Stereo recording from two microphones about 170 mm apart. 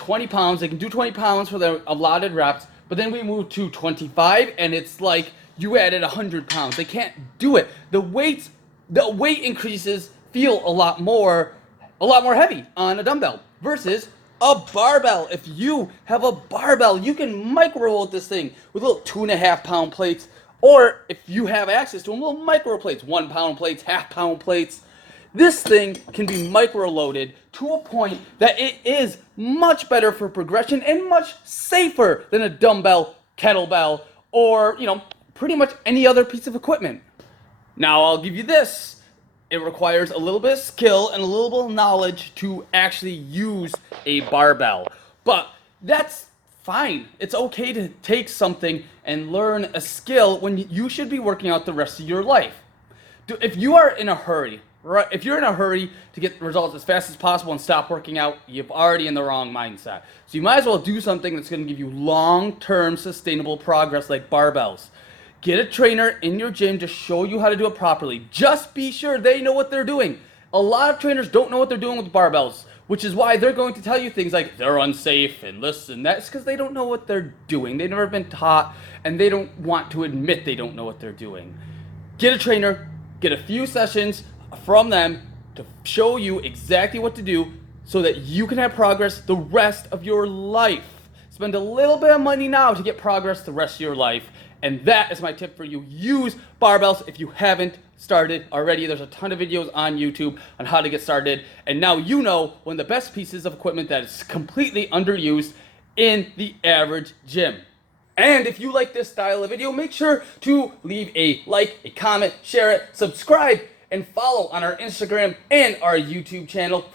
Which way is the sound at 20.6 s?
15° left (ahead or behind).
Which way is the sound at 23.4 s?
15° left (ahead or behind).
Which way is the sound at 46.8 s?
15° left (ahead or behind).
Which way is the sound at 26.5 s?
15° left (ahead or behind).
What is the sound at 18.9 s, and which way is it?
Speech, 15° left (ahead or behind).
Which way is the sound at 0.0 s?
20° left (ahead or behind).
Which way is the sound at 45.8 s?
20° left (ahead or behind).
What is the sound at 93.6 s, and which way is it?
A man's voice, 20° left (ahead or behind).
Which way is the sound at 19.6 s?
Centre (ahead or behind).